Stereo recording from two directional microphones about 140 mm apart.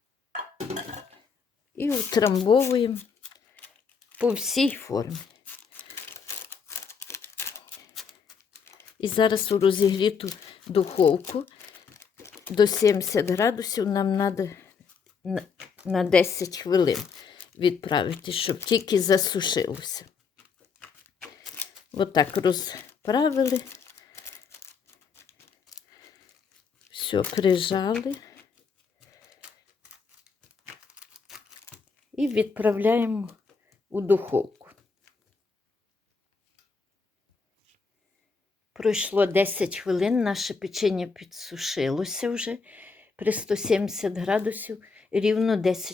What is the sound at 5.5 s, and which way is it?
Typewriter, 15° left (ahead or behind).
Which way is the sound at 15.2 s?
Centre (ahead or behind).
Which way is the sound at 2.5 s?
40° left (ahead or behind).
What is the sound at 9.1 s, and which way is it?
A woman's voice, 35° left (ahead or behind).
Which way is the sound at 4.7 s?
20° left (ahead or behind).